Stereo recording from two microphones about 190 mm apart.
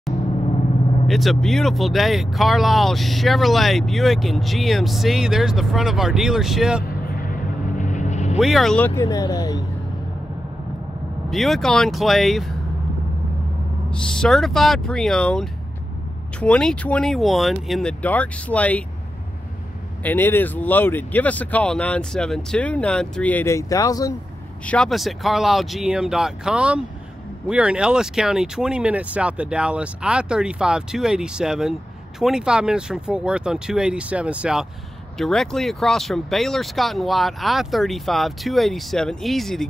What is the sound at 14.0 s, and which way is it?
Speech, 5° left (ahead or behind).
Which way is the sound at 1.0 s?
Centre (ahead or behind).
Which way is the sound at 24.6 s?
5° left (ahead or behind).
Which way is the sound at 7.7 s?
40° left (ahead or behind).